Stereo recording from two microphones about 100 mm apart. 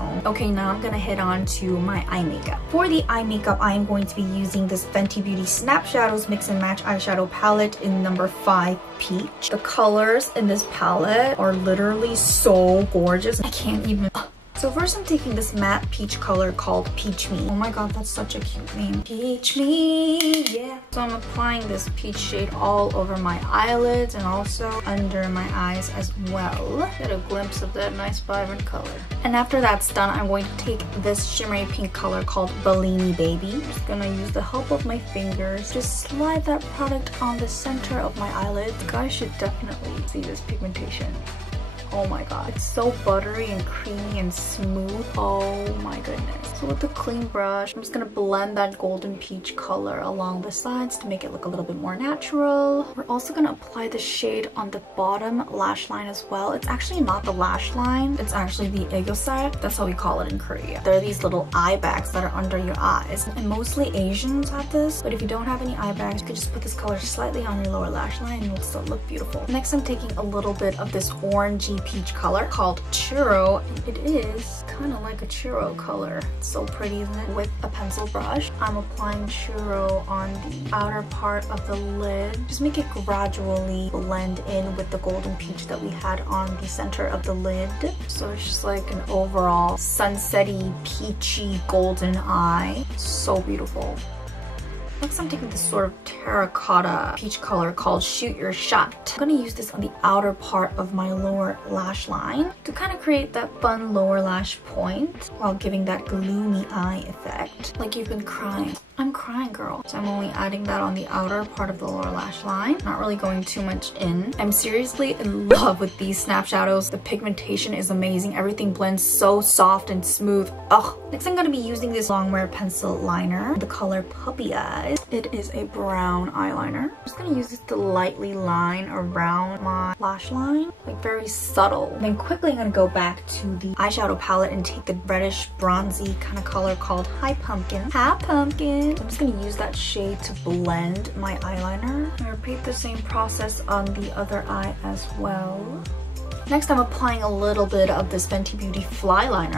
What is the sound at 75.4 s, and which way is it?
Speech, 15° right (ahead or behind).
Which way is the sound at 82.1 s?
15° right (ahead or behind).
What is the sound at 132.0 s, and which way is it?
A woman's voice, 20° left (ahead or behind).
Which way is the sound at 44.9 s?
Centre (ahead or behind).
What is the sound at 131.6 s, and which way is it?
Speech, 5° right (ahead or behind).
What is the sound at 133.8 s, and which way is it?
Speech, 15° right (ahead or behind).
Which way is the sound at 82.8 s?
Centre (ahead or behind).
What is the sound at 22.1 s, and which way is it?
Music, 5° right (ahead or behind).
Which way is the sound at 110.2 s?
15° right (ahead or behind).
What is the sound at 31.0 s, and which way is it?
Music, 10° right (ahead or behind).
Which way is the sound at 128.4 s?
10° right (ahead or behind).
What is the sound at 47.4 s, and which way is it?
Speech, 15° right (ahead or behind).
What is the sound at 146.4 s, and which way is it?
Speech, 5° right (ahead or behind).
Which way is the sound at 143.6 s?
Centre (ahead or behind).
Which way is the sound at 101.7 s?
5° right (ahead or behind).